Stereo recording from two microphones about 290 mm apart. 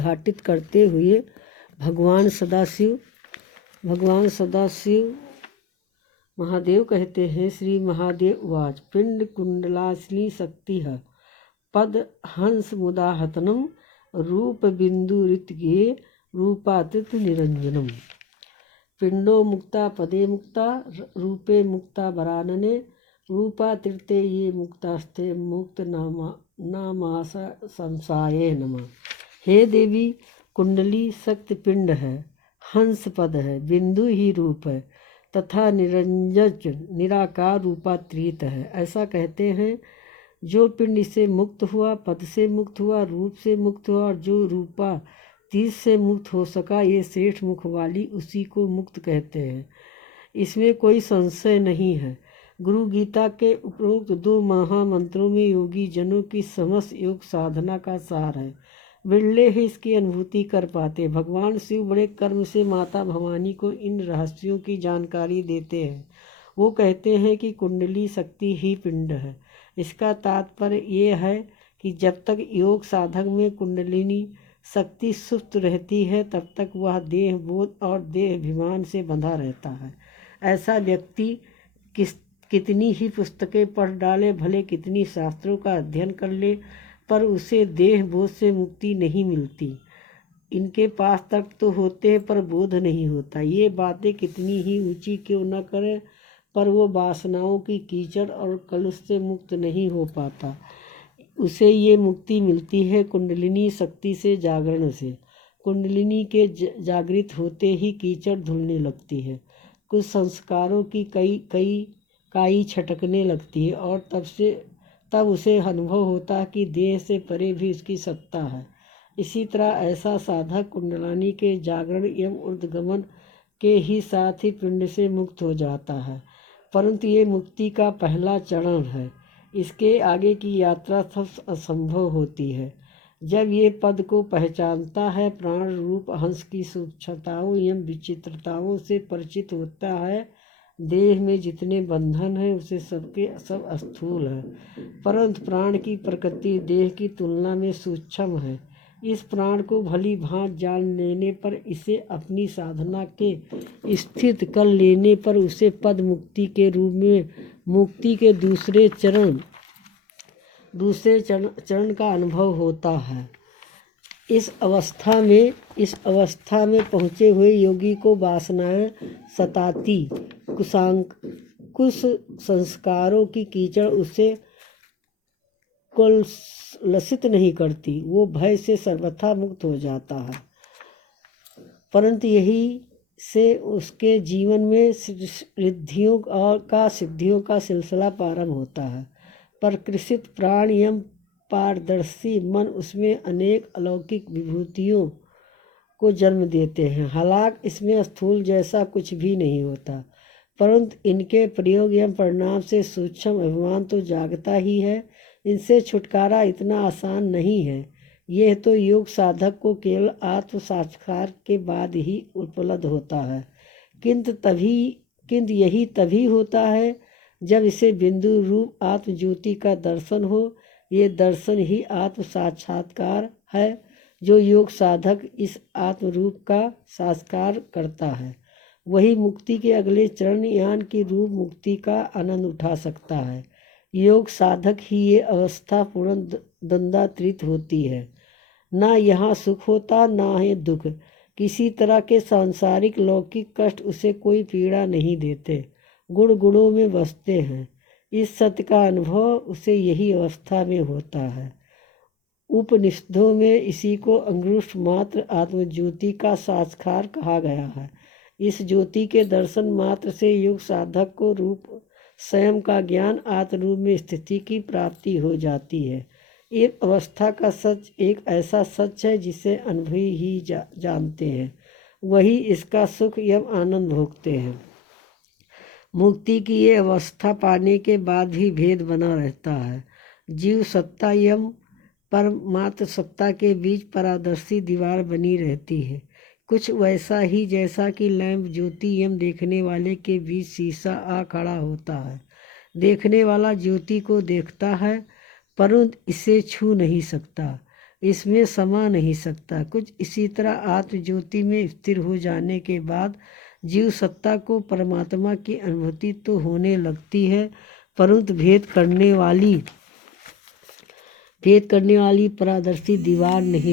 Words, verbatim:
उद्घाटित करते हुए भगवान सदाशिव भगवान सदाशिव महादेव कहते हैं, श्री महादेव उवाच पिंड कुंडलासनी शक्ति पद हंस मुदाहतनम रूप बिंदु ऋतगे रूपातीत निरंजनम। पिंडो मुक्ता पदे मुक्ता रूपे मुक्ता वरानने रूपातीर्थे ये मुक्तास्ते मुक्त नामा नामासा संसाये नमः। हे देवी, कुंडली शक्ति पिंड है, हंस पद है, बिंदु ही रूप है तथा निरंजन निराकार रूपातीत है। ऐसा कहते हैं, जो पिंड से मुक्त हुआ, पद से मुक्त हुआ, रूप से मुक्त हुआ और जो रूपातीत से मुक्त हो सका, ये श्रेष्ठ मुख वाली उसी को मुक्त कहते हैं। इसमें कोई संशय नहीं है। गुरु गीता के उपरोक्त दो महामंत्रों में योगी जनों की समस्त योग साधना का सार है। बिरले ही इसकी अनुभूति कर पाते। भगवान शिव बड़े कर्म से माता भवानी को इन रहस्यों की जानकारी देते हैं। वो कहते हैं कि कुंडली शक्ति ही पिंड है। इसका तात्पर्य ये है कि जब तक योग साधक में कुंडलिनी शक्ति सुप्त रहती है, तब तक वह देह बोध और देह अभिमान से बंधा रहता है। ऐसा व्यक्ति किस कितनी ही पुस्तकें पढ़ डाले, भले कितनी शास्त्रों का अध्ययन कर ले, पर उसे देह बोध से मुक्ति नहीं मिलती। इनके पास तर्क तो होते हैं पर बोध नहीं होता। ये बातें कितनी ही ऊंची क्यों न करें, पर वो वासनाओं की कीचड़ और कलुष से मुक्त नहीं हो पाता। उसे ये मुक्ति मिलती है कुंडलिनी शक्ति से, जागरण से। कुंडलिनी के जागृत होते ही कीचड़ धुलने लगती है, कुछ संस्कारों की कई कई काई छटकने लगती है और तब से तब उसे अनुभव होता है कि देह से परे भी उसकी सत्ता है। इसी तरह ऐसा साधक कुंडलानी के जागरण एवं ऊर्ध्वगमन के ही साथ ही पिंड से मुक्त हो जाता है। परंतु ये मुक्ति का पहला चरण है। इसके आगे की यात्रा सब असंभव होती है। जब ये पद को पहचानता है, प्राण रूप हंस की सूक्ष्मताओं एवं विचित्रताओं से परिचित होता है, देह में जितने बंधन हैं उसे सबके सब स्थूल है, परंतु प्राण की प्रकृति देह की तुलना में सूक्ष्म है। इस प्राण को भली भांति जान लेने पर, इसे अपनी साधना के स्थित कर लेने पर उसे पद मुक्ति के रूप में मुक्ति के दूसरे चरण दूसरे चरण चरण का अनुभव होता है। इस अवस्था में इस अवस्था में पहुँचे हुए योगी को वासनाएं सताती, कुशांक कुछ संस्कारों की कीचड़ उसे को लसित नहीं करती, वो भय से सर्वथा मुक्त हो जाता है। परंतु यही से उसके जीवन में रिद्धियों और का सिद्धियों का सिलसिला प्रारंभ होता है। पर कृषित प्राण एवं पारदर्शी मन उसमें अनेक अलौकिक विभूतियों को जन्म देते हैं। हालांकि इसमें स्थूल जैसा कुछ भी नहीं होता, परंतु इनके प्रयोग एवं परिणाम से सूक्ष्म अभिमान तो जागता ही है। इनसे छुटकारा इतना आसान नहीं है। यह तो योग साधक को केवल आत्म साक्षात्कार के बाद ही उपलब्ध होता है, किंतु तभी किंतु यही तभी होता है जब इसे बिंदु रूप आत्मज्योति का दर्शन हो। ये दर्शन ही आत्म साक्षात्कार है, जो योग साधक इस आत्मरूप का साक्षात्कार करता है, वही मुक्ति के अगले चरण यान की रूप मुक्ति का आनंद उठा सकता है। योग साधक ही ये अवस्था पूर्ण द्वंद्वातीत होती है। ना यहाँ सुख होता ना है दुख। किसी तरह के सांसारिक लौकिक कष्ट उसे कोई पीड़ा नहीं देते, गुण गुणों में बसते हैं। इस सत्य का अनुभव उसे यही अवस्था में होता है। उपनिषदों में इसी को अंगुष्ठ मात्र आत्मज्योति का साक्षात्कार कहा गया है। इस ज्योति के दर्शन मात्र से योग साधक को रूप स्वयं का ज्ञान आत्मरूप में स्थिति की प्राप्ति हो जाती है। एक अवस्था का सच एक ऐसा सच है जिसे अनुभवी ही जा, जानते हैं, वही इसका सुख एवं आनंद भोगते हैं। मुक्ति की ये अवस्था पाने के बाद भी भेद बना रहता है। जीव सत्ता एवं परमात्म सत्ता के बीच पारदर्शी दीवार बनी रहती है, कुछ वैसा ही जैसा कि लैंप ज्योति एवं देखने वाले के बीच शीशा आ खड़ा होता है। देखने वाला ज्योति को देखता है, परंतु इसे छू नहीं सकता, इसमें समा नहीं सकता। कुछ इसी तरह आत्मज्योति में स्थिर हो जाने के बाद जीव सत्ता को परमात्मा की अनुभूति तो होने लगती है, परंतु भेद करने वाली भेद करने वाली पारदर्शी दीवार नहीं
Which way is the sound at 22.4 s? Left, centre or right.
Left.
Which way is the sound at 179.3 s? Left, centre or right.
Left.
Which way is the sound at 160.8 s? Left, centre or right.
Left.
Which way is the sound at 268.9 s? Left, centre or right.
Left.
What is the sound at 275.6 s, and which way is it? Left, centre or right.
Speech, left.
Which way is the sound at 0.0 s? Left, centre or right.
Left.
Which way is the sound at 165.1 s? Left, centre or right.
Left.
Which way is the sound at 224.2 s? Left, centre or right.
Left.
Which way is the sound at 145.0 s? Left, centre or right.
Left.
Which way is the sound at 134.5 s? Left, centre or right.
Left.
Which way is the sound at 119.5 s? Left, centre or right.
Left.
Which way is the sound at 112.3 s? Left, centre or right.
Left.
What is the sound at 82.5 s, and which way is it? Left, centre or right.
Speech, left.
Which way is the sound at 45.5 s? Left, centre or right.
Left.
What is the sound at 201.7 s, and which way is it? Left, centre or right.
Speech, left.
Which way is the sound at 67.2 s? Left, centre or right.
Left.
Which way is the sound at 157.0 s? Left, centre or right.
Left.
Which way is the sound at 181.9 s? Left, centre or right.
Left.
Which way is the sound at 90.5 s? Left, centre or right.
Left.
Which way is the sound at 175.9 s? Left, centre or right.
Left.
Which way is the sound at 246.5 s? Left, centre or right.
Left.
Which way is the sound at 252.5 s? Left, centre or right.
Left.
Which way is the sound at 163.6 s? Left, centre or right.
Left.